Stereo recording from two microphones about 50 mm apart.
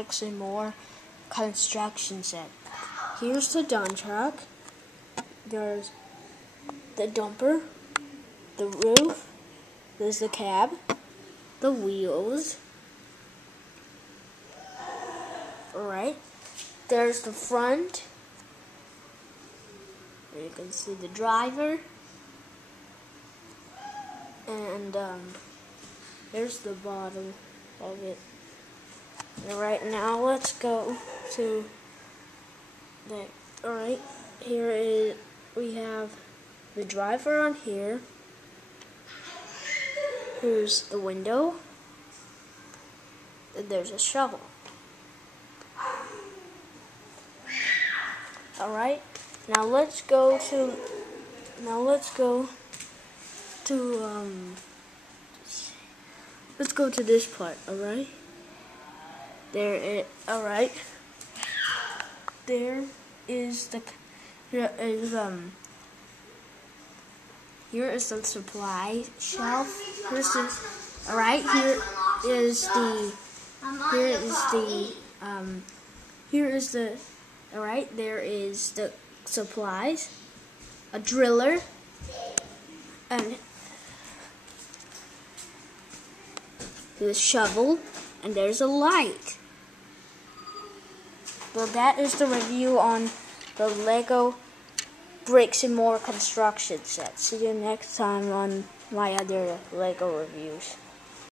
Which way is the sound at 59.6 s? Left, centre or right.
Centre.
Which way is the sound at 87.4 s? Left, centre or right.
Centre.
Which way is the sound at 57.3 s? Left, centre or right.
Centre.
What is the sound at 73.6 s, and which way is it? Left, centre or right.
A woman's voice, left.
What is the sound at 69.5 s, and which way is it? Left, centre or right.
A woman's voice, left.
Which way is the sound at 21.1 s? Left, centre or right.
Centre.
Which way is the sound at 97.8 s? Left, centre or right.
Left.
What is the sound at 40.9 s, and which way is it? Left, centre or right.
Speech, centre.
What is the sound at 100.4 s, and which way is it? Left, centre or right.
Speech, left.